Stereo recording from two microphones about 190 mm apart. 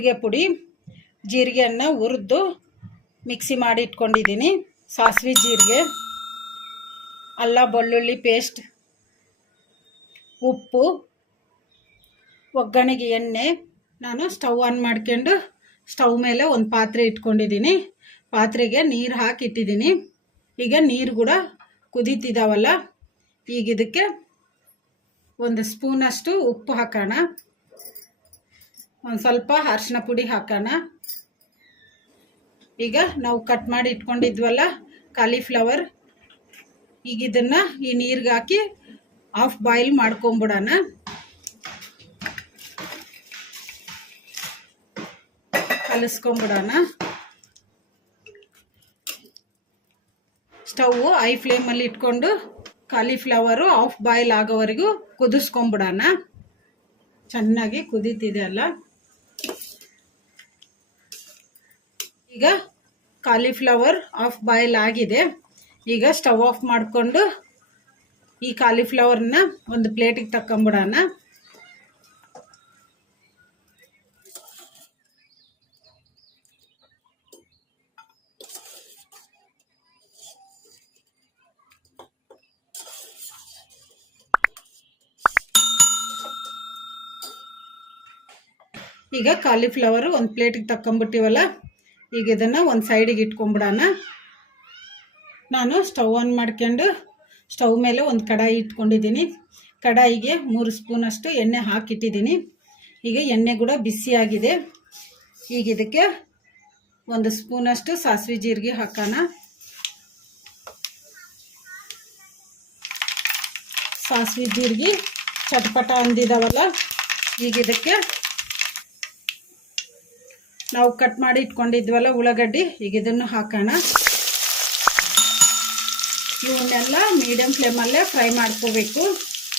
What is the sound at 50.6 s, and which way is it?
Speech, 45° left (ahead or behind).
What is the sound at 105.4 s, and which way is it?
Speech, 55° left (ahead or behind).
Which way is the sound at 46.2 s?
55° left (ahead or behind).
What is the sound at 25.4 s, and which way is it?
Speech, 60° left (ahead or behind).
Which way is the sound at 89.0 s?
45° left (ahead or behind).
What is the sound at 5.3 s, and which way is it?
Bicycle bell, centre (ahead or behind).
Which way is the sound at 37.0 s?
50° left (ahead or behind).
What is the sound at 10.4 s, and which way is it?
Speech, 40° left (ahead or behind).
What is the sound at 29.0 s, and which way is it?
Speech, 55° left (ahead or behind).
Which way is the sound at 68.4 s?
45° left (ahead or behind).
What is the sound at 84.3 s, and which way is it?
Plop, centre (ahead or behind).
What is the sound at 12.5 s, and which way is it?
Speech, 35° left (ahead or behind).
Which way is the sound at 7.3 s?
40° left (ahead or behind).